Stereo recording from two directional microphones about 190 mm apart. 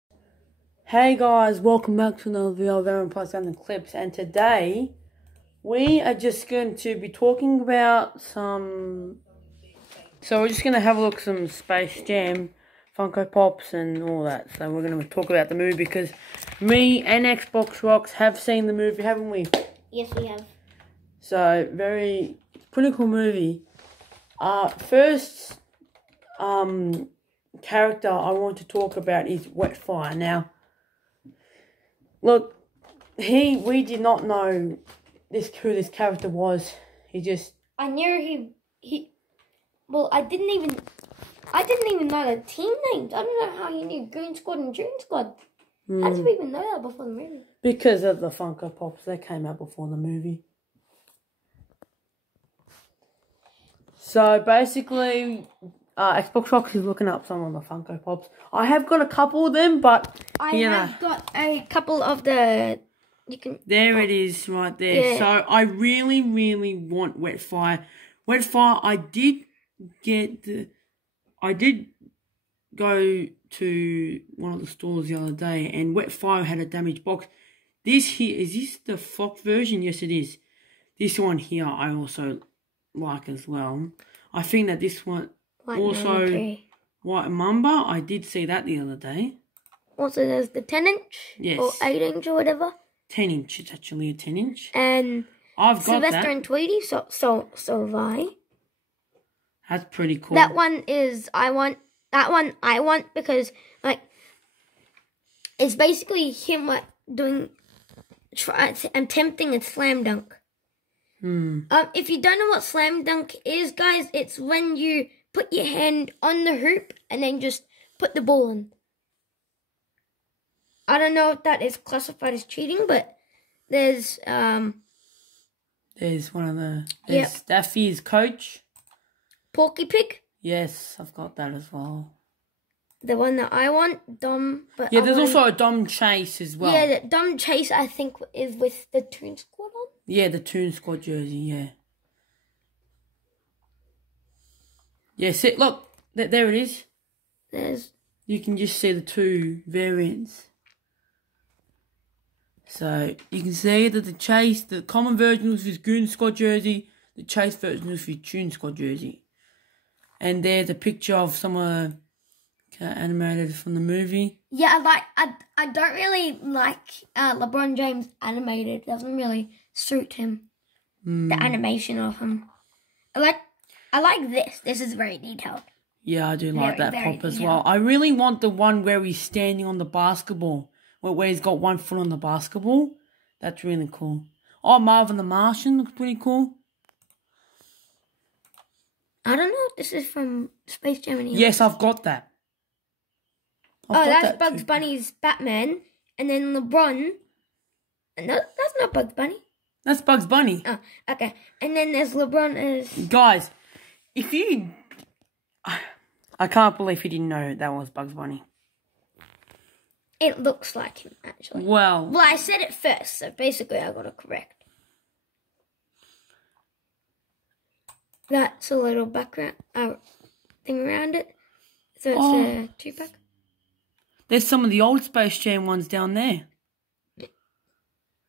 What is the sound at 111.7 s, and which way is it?
A woman's voice, 55° left (ahead or behind).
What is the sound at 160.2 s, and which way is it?
Speech, 55° right (ahead or behind).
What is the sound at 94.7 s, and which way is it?
Speech, 10° left (ahead or behind).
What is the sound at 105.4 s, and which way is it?
A woman's voice, 15° left (ahead or behind).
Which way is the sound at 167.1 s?
40° left (ahead or behind).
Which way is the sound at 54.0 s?
15° left (ahead or behind).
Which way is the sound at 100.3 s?
Centre (ahead or behind).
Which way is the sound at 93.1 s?
55° right (ahead or behind).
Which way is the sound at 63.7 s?
55° right (ahead or behind).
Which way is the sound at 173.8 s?
35° left (ahead or behind).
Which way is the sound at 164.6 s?
60° left (ahead or behind).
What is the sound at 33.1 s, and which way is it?
Speech, centre (ahead or behind).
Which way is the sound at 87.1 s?
50° right (ahead or behind).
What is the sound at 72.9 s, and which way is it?
Speech, 55° right (ahead or behind).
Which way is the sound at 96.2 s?
Centre (ahead or behind).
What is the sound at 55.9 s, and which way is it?
Speech, 10° left (ahead or behind).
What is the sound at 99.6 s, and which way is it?
Speech, 50° right (ahead or behind).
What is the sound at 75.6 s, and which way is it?
Speech, 55° right (ahead or behind).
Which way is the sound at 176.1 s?
50° right (ahead or behind).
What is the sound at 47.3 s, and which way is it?
Speech, 25° left (ahead or behind).